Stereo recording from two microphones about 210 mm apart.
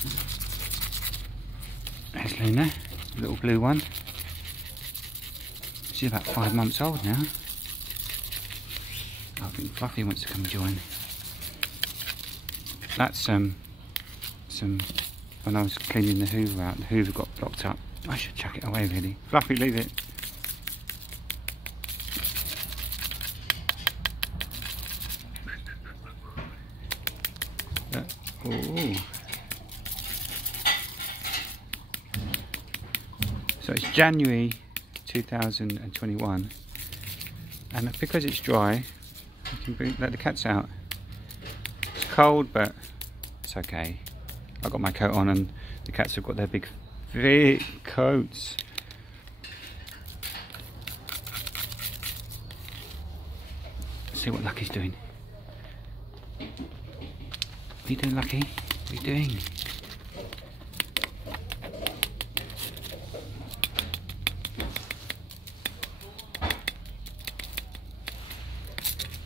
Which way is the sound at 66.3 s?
5° left (ahead or behind).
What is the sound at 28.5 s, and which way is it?
Speech, 45° left (ahead or behind).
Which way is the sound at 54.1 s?
5° left (ahead or behind).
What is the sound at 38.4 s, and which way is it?
Speech, centre (ahead or behind).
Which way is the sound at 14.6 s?
10° right (ahead or behind).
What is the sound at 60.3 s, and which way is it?
Patter, 5° left (ahead or behind).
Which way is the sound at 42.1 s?
5° left (ahead or behind).